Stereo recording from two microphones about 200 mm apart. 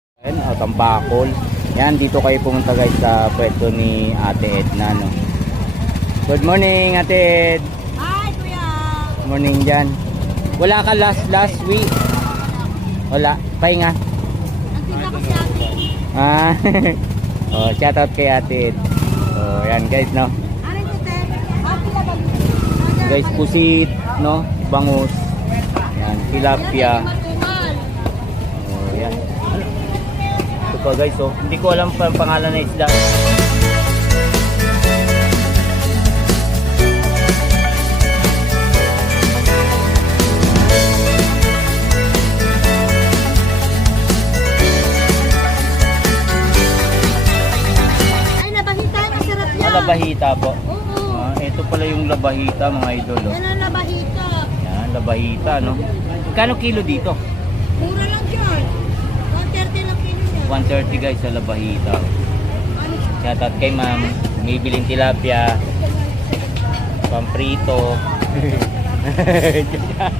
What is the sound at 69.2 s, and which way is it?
Speech, centre (ahead or behind).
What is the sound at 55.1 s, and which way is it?
Speech, 10° right (ahead or behind).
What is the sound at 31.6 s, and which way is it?
Speech, 10° right (ahead or behind).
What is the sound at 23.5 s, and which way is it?
Speech, 15° right (ahead or behind).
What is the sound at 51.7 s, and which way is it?
Speech, 10° right (ahead or behind).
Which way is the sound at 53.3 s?
15° left (ahead or behind).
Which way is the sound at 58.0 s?
40° left (ahead or behind).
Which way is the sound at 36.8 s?
Centre (ahead or behind).